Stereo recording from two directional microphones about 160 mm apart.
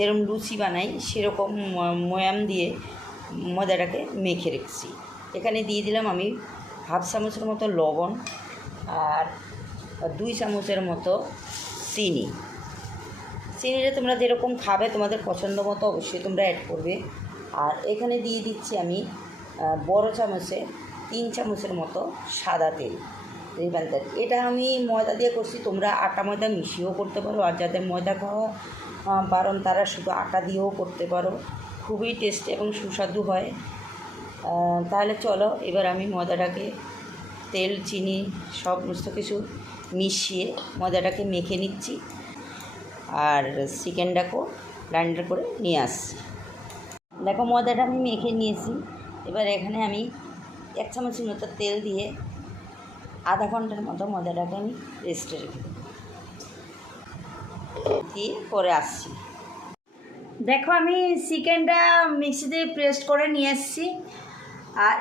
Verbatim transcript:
যেরকম লুচি বানাই সেরকম ময়াম দিয়ে ময়দাটাকে মেখে রেখেছি। এখানে দিয়ে দিলাম আমি হাফ চামচের মতো লবণ আর দুই চামচের মতো চিনি। চিনিটা তোমরা যেরকম খাবে তোমাদের পছন্দ মতো অবশ্যই তোমরা অ্যাড করবে। আর এখানে দিয়ে দিচ্ছি আমি বড় চামচে তিন চামচের মতো সাদা তেল রিফাইন তেল। এটা আমি ময়দা দিয়ে করছি, তোমরা আটা ময়দা মিশিয়েও করতে পারো, আর যাদের ময়দা খাওয়া বারণ তারা শুধু আটা দিয়েও করতে পারো, খুবই টেস্টি এবং সুস্বাদু হয়। তাহলে চলো এবার আমি ময়দাটাকে তেল চিনি সমস্ত কিছু মিশিয়ে ময়দাটাকে মেখে নিচ্ছি আর চিকেনটাকেও ব্লেন্ডার করে নিয়ে আসছি। দেখো ময়দাটা আমি মেখে নিয়েছি। এবার এখানে আমি এক চামচের মতো তেল দিয়ে আধা ঘন্টার মতো ময়দাটাকে আমি রেস্টে রেখে দেব, দিয়ে পরে আসছি। দেখো আমি চিকেনটা মিক্সিতে পেস্ট করে নিয়ে এসেছি। আর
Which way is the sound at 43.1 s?
Centre (ahead or behind).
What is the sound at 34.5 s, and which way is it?
A woman's voice, 10° right (ahead or behind).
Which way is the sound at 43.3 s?
5° left (ahead or behind).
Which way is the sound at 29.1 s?
20° right (ahead or behind).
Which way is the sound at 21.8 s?
15° right (ahead or behind).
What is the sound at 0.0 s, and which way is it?
Speech, centre (ahead or behind).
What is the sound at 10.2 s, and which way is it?
Speech, 10° right (ahead or behind).